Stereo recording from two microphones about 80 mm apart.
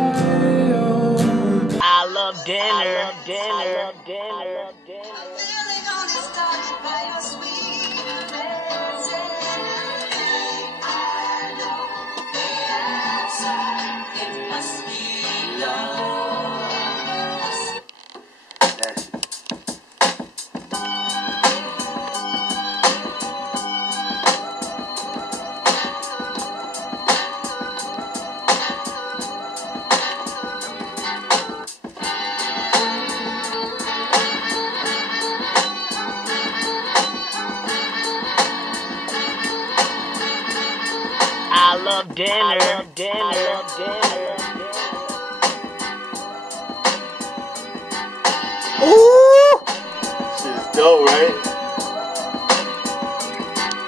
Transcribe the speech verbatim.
I love dinner, I love dinner, I love dinner, I love dinner. I love dinner, I love dinner, I love dinner. Ooh! Shit's dope, right?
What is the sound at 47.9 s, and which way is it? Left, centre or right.
Music, left.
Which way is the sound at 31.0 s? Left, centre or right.
Centre.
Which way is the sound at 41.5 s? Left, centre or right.
Centre.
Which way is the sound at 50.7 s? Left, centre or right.
Centre.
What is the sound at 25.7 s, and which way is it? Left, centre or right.
Music, left.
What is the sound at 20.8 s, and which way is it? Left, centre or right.
Music, centre.